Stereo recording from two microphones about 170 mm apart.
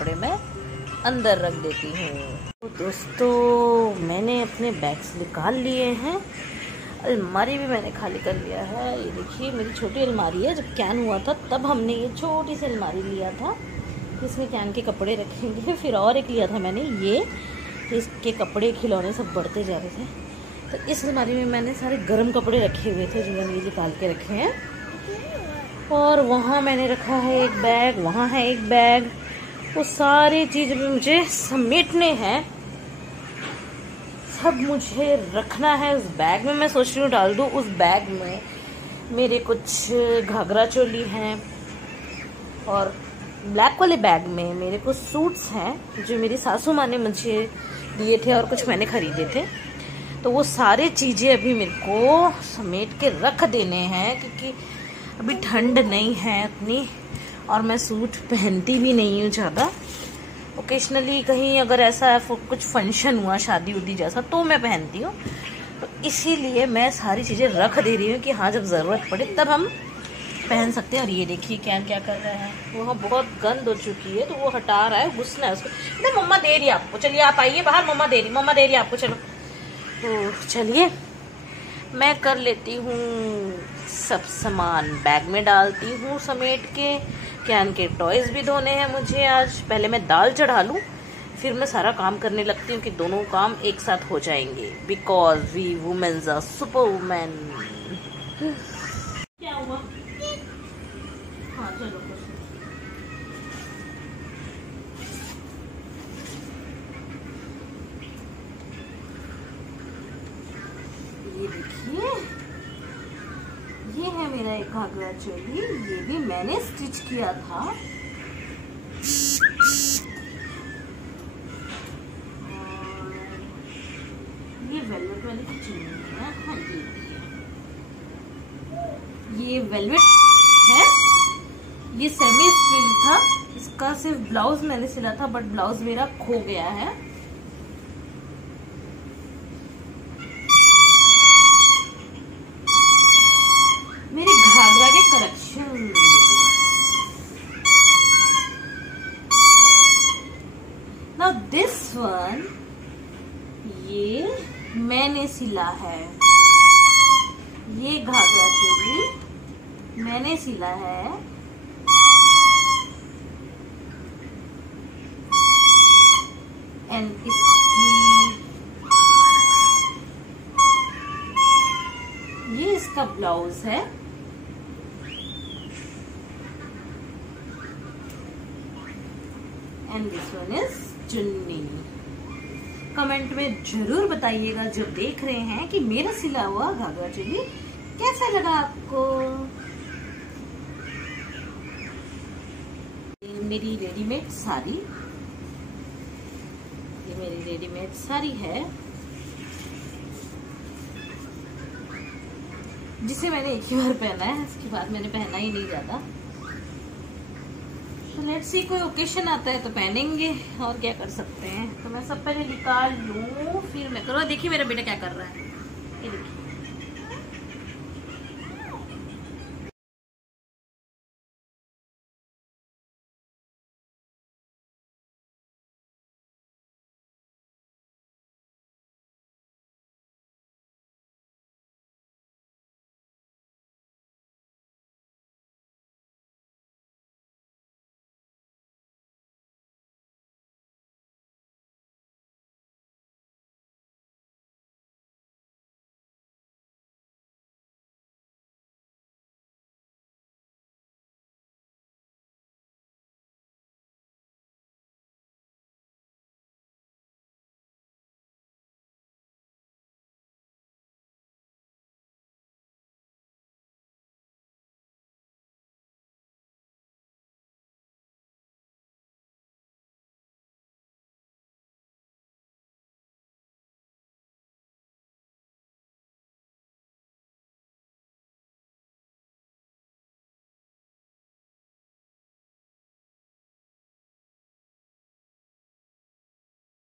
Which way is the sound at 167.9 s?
Centre (ahead or behind).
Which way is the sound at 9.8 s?
40° right (ahead or behind).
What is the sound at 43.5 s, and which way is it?
A woman's voice, 10° right (ahead or behind).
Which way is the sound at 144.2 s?
20° right (ahead or behind).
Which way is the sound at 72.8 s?
35° right (ahead or behind).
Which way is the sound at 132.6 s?
40° right (ahead or behind).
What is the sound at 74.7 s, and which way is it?
Speech, 35° right (ahead or behind).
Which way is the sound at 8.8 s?
25° right (ahead or behind).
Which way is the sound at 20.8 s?
45° right (ahead or behind).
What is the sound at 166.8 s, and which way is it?
A woman's voice, 15° right (ahead or behind).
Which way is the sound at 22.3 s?
40° right (ahead or behind).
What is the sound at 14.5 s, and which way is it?
A woman's voice, 45° right (ahead or behind).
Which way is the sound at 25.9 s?
30° right (ahead or behind).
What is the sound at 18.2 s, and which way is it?
Speech, 35° right (ahead or behind).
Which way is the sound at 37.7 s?
20° right (ahead or behind).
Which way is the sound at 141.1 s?
Centre (ahead or behind).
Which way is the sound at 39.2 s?
20° right (ahead or behind).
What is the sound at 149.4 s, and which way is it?
Music, centre (ahead or behind).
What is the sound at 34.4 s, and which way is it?
Speech, 5° right (ahead or behind).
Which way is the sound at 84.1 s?
20° right (ahead or behind).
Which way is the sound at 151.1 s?
20° right (ahead or behind).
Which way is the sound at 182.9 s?
15° right (ahead or behind).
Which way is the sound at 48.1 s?
20° right (ahead or behind).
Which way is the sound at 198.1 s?
20° right (ahead or behind).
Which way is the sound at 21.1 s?
65° right (ahead or behind).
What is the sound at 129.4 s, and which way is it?
Air horn, 20° right (ahead or behind).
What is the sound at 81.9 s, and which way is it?
Speech, 25° right (ahead or behind).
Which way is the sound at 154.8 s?
20° right (ahead or behind).